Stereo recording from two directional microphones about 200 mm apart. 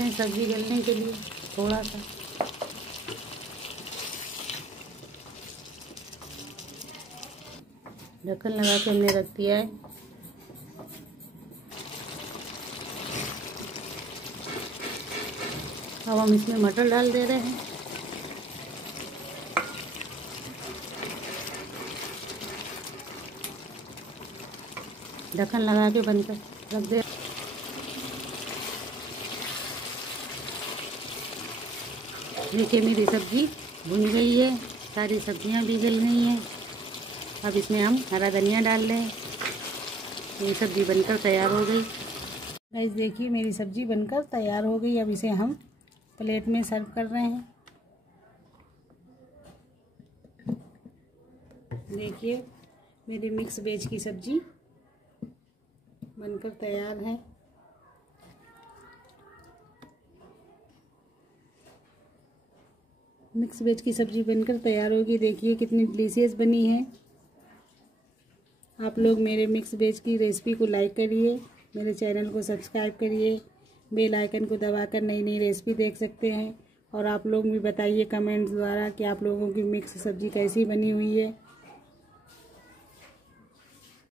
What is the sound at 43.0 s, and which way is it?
A woman's voice, 15° left (ahead or behind).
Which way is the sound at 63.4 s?
20° left (ahead or behind).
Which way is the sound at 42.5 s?
15° left (ahead or behind).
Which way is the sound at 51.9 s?
25° left (ahead or behind).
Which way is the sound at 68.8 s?
25° left (ahead or behind).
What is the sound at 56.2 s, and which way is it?
Speech, 25° left (ahead or behind).